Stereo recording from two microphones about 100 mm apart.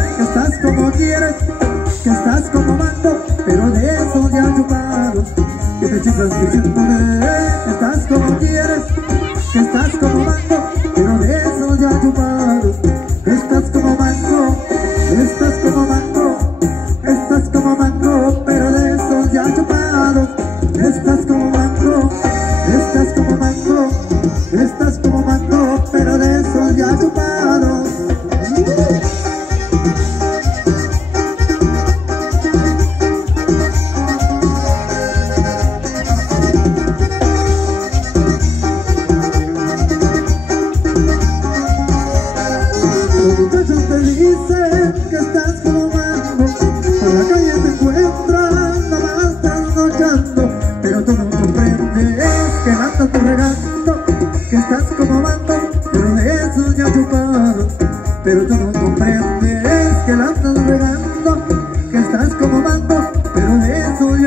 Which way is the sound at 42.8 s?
30° right (ahead or behind).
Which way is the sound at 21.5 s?
25° right (ahead or behind).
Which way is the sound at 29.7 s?
30° right (ahead or behind).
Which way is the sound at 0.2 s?
25° right (ahead or behind).